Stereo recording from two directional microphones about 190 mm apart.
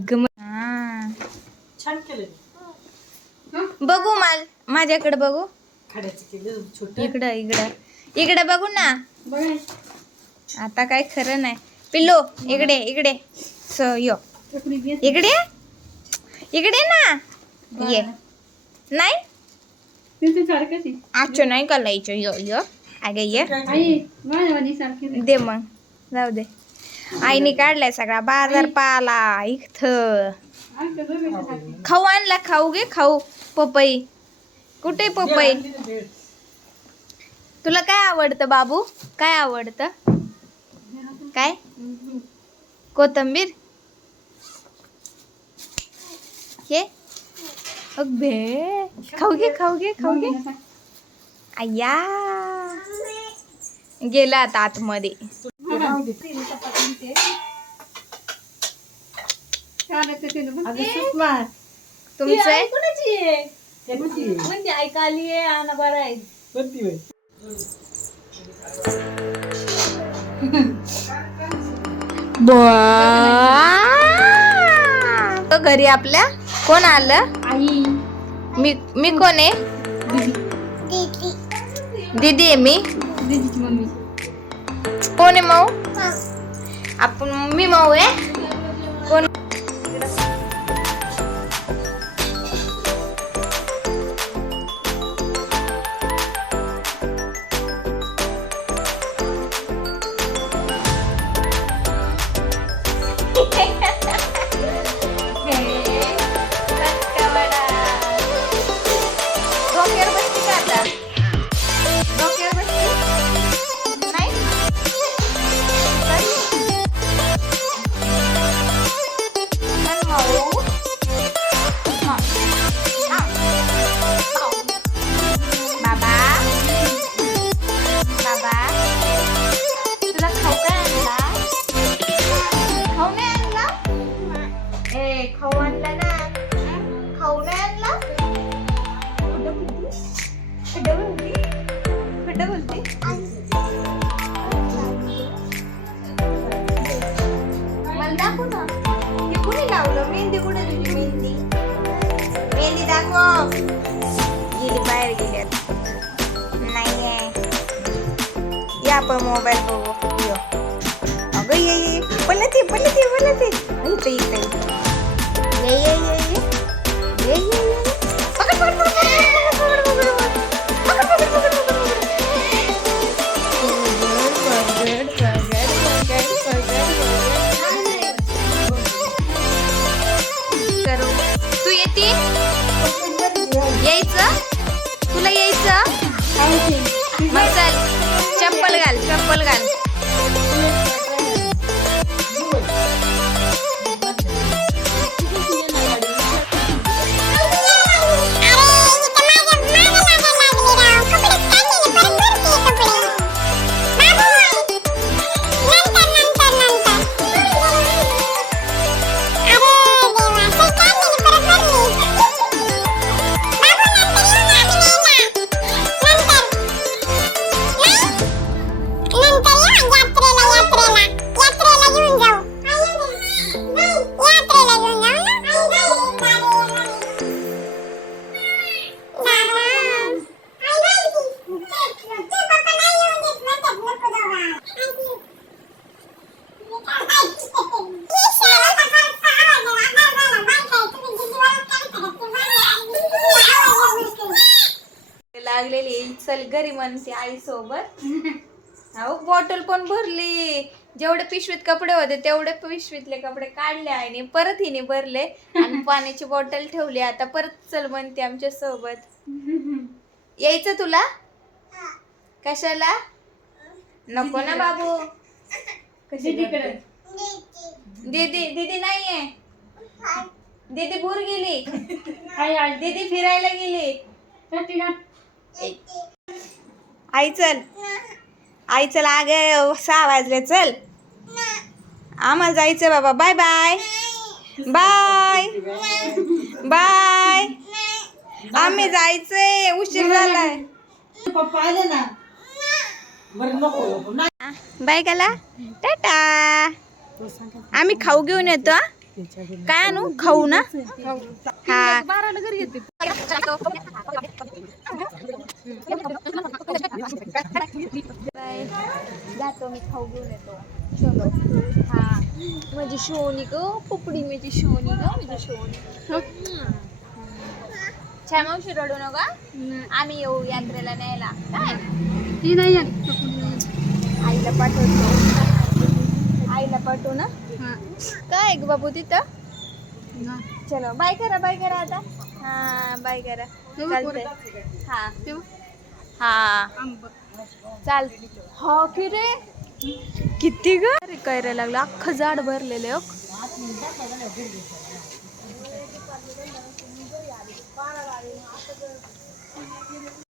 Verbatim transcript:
छान केलं. बघू माल माझ्याकडे बघू. इकडं इकडं इकडे बघू ना. आता काय खरं नाही. पिल्लो इकडे इकडे सो यो इकडे इकडे ना ये नाही आजचं नाही करायचं. यो यो अगे ये दे मग जाऊ दे. आईने काढलाय सगळा बाजार पाला इथं. खाऊ आणला. खाऊ घे खाऊ. पपई कुठे पपई. तुला काय आवडतं बाबू. काय आवडतं. काय कोथिंबीर हे अबे खाऊ घे खाऊ घे खाऊ घे. आया गेला आता आतमध्ये. तुमचं ऐका आली आहे बरं आहे. घरी आपल्या कोण आलं. आई मी मी कोण आहे. दीदी आहे मी. दीदीची मम्मी कोण आहे. माऊ आपण मी माऊ आहे. कोण मेहंदी कुठे तुझी मेहंदी. मेहंदी दाखव. गेली बाहेर गेली नाही आहे. या आपण मोबाईल बघू. यो अगं ये ये पलते पलते पलते इथे इथे ये ये ये ये ये ये पकड पकड पकड पकड पकड पकड पकड यायचं. तुला यायचं मग चल चप्पल घाल चप्पल घाल. लागलेली चल घरी म्हणते आई सोबत. अहो बॉटल पण भरली, जेवढे पिशवीत कपडे होते तेवढे पिशवीतले कपडे काढले आईने, परत हिने भरले आणि पाण्याची बॉटल ठेवली. आता परत चल म्हणते आमच्या सोबत. यायचं तुला? कशाला? नको ना बाबू. दीदीकडे दीदी दीदी नाहीये, दीदी भूर गेली, दीदी फिरायला गेली. आई चल, आई चल, आगे सहा वाजले, चल आम्हाला जायचं बाबा. बाय बाय बाय बाय, आम्ही जायचंय, उशीर झालाय. बाय गाला, टाटा. आम्ही खाऊ घेऊन येतो. काय आणू? खाऊ ना. हा जातो मी, खाऊ घेऊन येतो. चलो. हा माझी शोनी ग, पुपडी माझी शोनी ग, माझी शोनी. छान मावशी रडू नका, आम्ही येऊ यात्रेला न्यायला. काय ती नाही आईला पाठवतो, आईला पाठवू ना. काय ग बाबू तिथं? चलो बाय करा, बाय करा आता. हा बाय करा. चालतंय. हा हा चाल. हा की रे किती ग करायला लागलं, अख्खं झाड भरलेले.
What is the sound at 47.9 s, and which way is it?
Speech, 5° right (ahead or behind).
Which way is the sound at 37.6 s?
5° left (ahead or behind).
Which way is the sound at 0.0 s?
Centre (ahead or behind).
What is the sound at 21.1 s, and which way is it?
A woman's voice, 5° left (ahead or behind).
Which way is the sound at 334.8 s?
5° right (ahead or behind).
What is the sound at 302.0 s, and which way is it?
Speech, 20° right (ahead or behind).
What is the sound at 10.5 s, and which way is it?
A woman's voice, 10° right (ahead or behind).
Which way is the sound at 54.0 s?
5° right (ahead or behind).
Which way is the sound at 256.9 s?
10° right (ahead or behind).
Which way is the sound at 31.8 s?
Centre (ahead or behind).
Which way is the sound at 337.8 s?
Centre (ahead or behind).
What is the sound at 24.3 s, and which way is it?
A woman's voice, 55° right (ahead or behind).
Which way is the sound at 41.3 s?
Centre (ahead or behind).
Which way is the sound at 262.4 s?
10° right (ahead or behind).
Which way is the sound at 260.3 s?
10° right (ahead or behind).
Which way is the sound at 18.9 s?
5° right (ahead or behind).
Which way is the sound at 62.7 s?
30° left (ahead or behind).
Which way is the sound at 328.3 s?
25° right (ahead or behind).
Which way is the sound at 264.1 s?
10° right (ahead or behind).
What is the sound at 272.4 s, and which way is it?
A woman's voice, 10° right (ahead or behind).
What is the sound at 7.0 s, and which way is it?
A woman's voice, centre (ahead or behind).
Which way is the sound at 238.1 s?
5° left (ahead or behind).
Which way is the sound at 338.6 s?
20° right (ahead or behind).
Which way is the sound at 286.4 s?
5° left (ahead or behind).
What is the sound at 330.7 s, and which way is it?
A woman's voice, 20° right (ahead or behind).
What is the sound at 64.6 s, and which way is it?
Speech, 35° left (ahead or behind).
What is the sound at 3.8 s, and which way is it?
A woman's voice, 5° right (ahead or behind).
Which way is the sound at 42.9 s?
Centre (ahead or behind).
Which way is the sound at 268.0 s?
15° right (ahead or behind).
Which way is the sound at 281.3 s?
10° left (ahead or behind).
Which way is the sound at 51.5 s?
5° right (ahead or behind).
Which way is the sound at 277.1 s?
5° left (ahead or behind).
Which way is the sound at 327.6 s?
20° left (ahead or behind).